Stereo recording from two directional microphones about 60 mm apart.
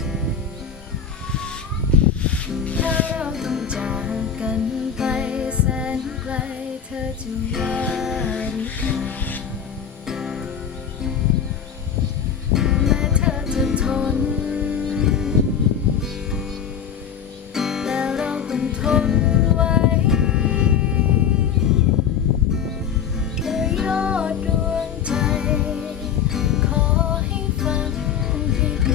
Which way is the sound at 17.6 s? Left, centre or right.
Centre.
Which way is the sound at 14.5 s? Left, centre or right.
Right.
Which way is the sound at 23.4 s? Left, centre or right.
Centre.